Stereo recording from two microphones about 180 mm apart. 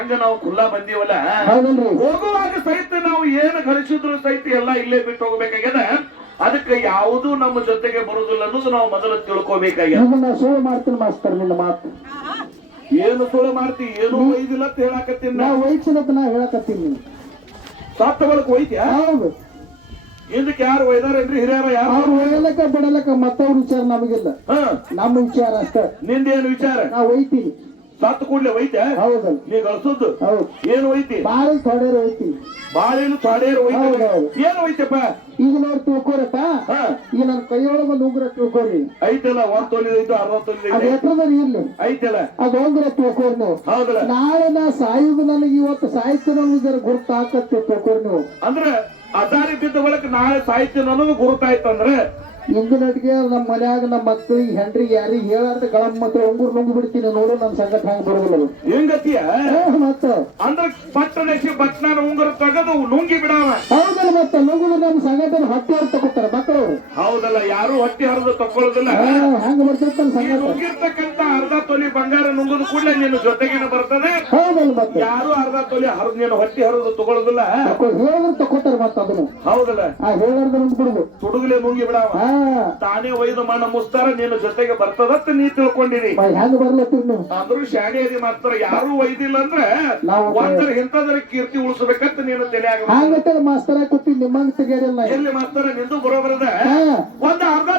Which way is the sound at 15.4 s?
40° right (ahead or behind).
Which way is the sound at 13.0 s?
40° right (ahead or behind).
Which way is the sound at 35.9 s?
40° right (ahead or behind).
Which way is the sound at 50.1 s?
45° right (ahead or behind).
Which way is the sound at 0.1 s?
40° right (ahead or behind).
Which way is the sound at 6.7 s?
35° right (ahead or behind).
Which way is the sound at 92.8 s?
40° right (ahead or behind).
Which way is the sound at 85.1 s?
40° right (ahead or behind).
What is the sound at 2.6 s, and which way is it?
Speech, 45° right (ahead or behind).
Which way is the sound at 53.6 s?
30° right (ahead or behind).